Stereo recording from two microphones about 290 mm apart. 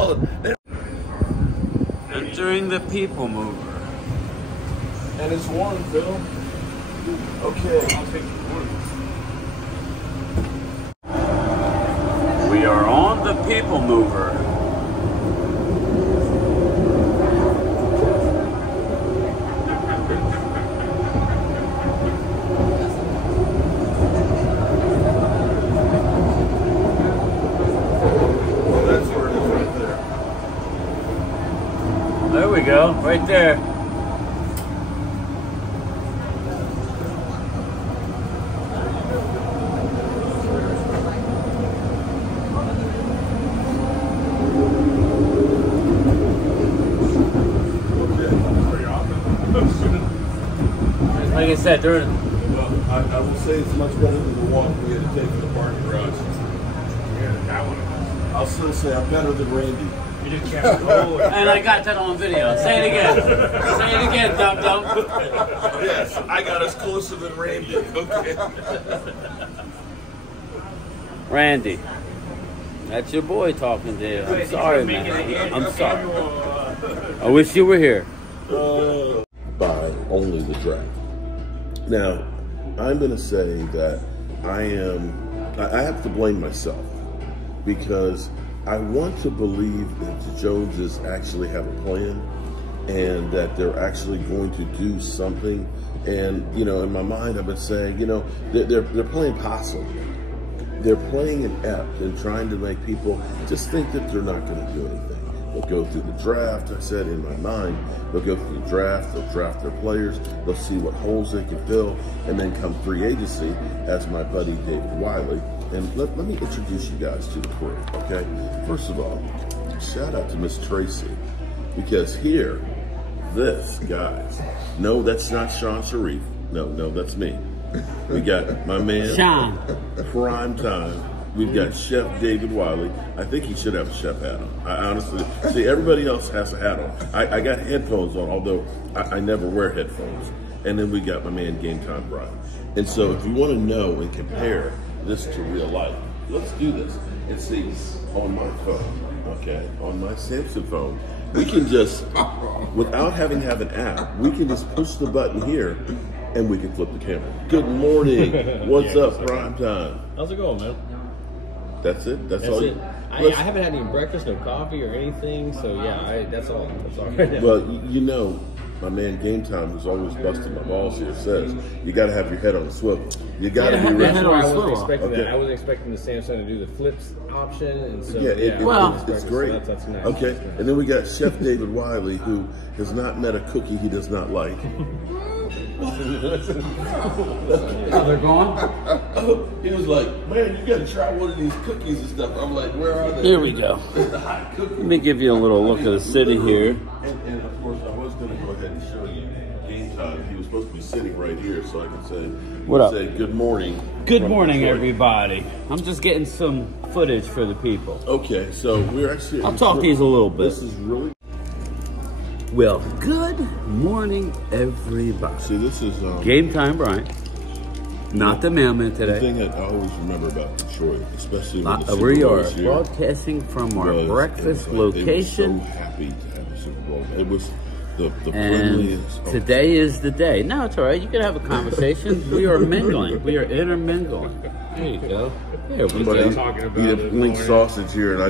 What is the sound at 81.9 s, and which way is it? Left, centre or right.
Speech, centre.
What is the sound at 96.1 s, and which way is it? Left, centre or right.
Speech, centre.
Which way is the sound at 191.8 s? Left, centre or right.
Centre.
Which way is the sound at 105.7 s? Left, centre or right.
Centre.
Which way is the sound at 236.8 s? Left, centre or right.
Centre.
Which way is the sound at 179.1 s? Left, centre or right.
Centre.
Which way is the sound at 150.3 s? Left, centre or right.
Centre.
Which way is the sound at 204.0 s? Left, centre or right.
Right.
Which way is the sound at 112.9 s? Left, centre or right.
Centre.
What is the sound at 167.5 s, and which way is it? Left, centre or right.
A man's voice, centre.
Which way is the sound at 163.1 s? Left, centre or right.
Left.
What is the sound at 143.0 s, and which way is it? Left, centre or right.
Speech, left.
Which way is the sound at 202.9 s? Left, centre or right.
Centre.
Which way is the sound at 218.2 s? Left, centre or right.
Centre.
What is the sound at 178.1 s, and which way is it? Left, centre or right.
Speech, left.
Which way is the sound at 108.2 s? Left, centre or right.
Centre.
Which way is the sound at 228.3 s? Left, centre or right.
Centre.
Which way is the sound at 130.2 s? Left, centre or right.
Centre.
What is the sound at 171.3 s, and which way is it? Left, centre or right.
A man's voice, centre.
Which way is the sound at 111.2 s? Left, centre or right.
Centre.